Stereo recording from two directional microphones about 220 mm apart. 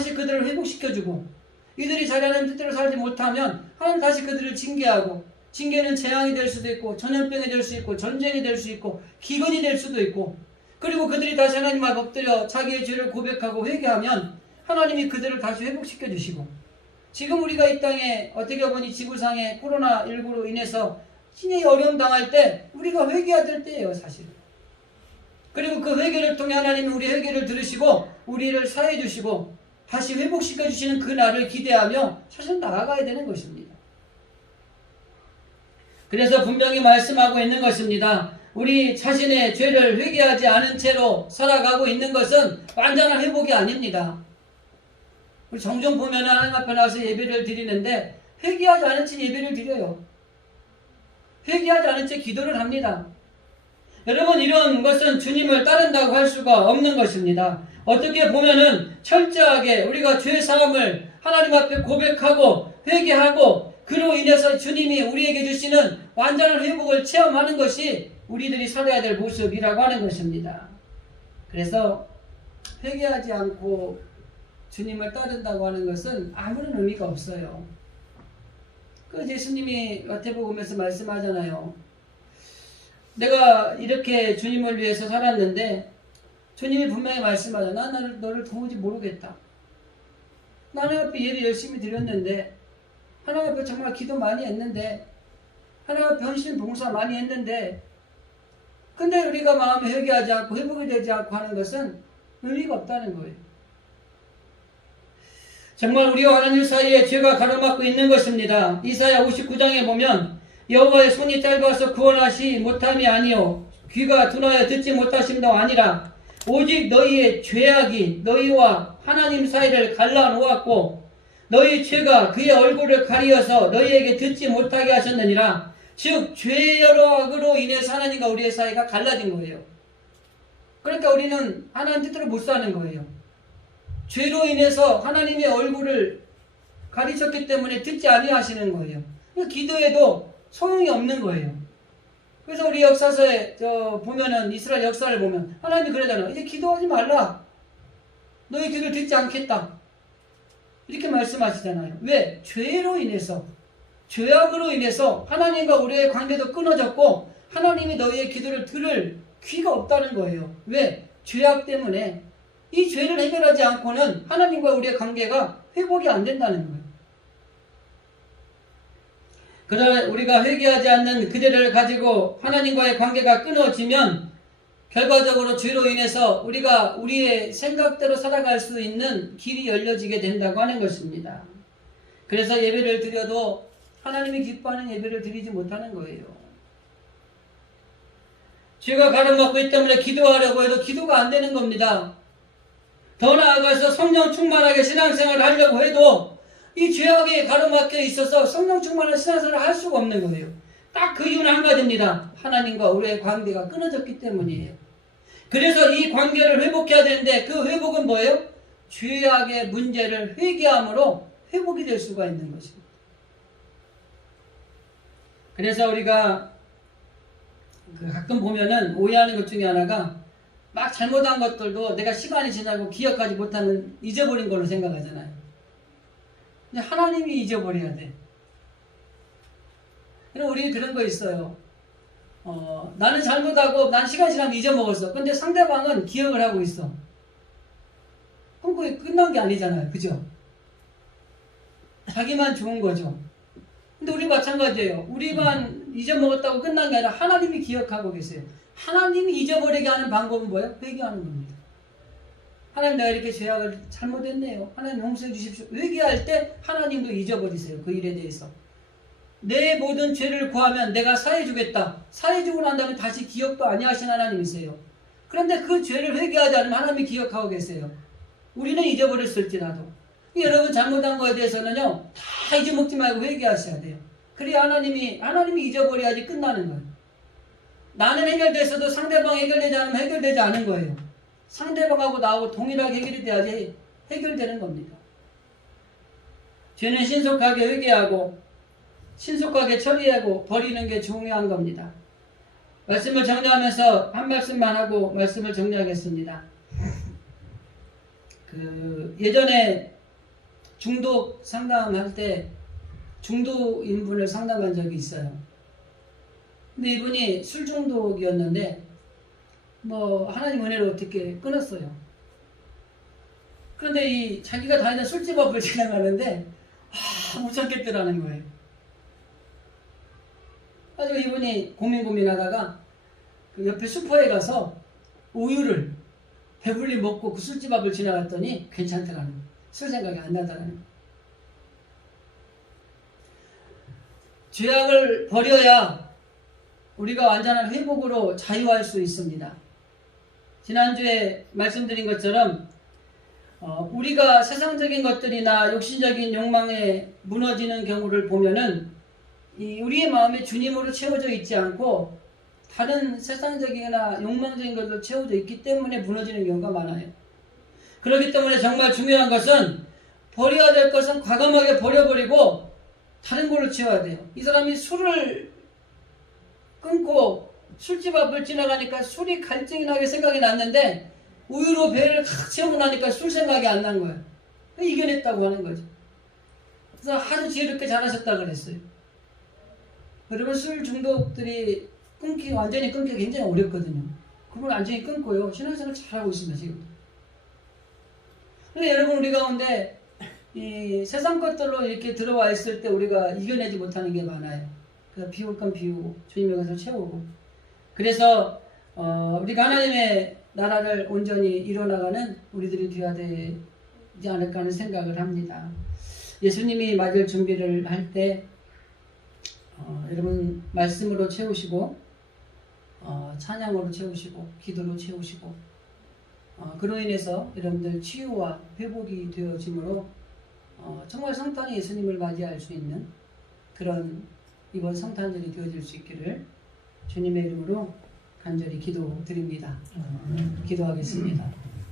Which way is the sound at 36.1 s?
25° left (ahead or behind).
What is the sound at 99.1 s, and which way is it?
A man's voice, 25° left (ahead or behind).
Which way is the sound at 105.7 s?
25° left (ahead or behind).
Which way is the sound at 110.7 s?
30° left (ahead or behind).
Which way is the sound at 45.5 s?
25° left (ahead or behind).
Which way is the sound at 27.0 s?
25° left (ahead or behind).